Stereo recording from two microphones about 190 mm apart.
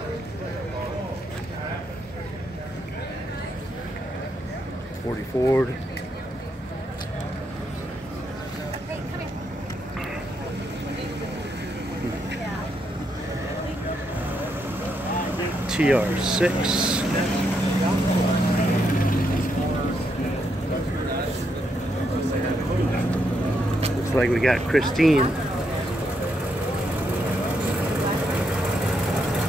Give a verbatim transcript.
forty Ford. T R six. Looks like we got Christine.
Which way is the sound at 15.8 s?
5° right (ahead or behind).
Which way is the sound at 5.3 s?
20° left (ahead or behind).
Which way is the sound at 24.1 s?
Centre (ahead or behind).